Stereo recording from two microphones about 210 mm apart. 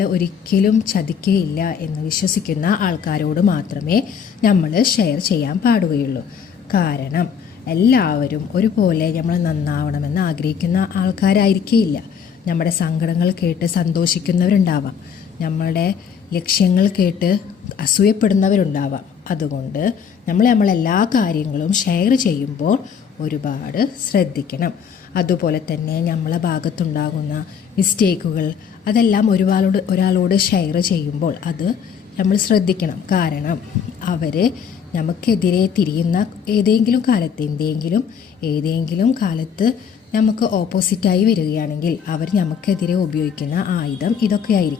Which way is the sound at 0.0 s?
45° left (ahead or behind).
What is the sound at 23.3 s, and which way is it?
A woman's voice, 45° left (ahead or behind).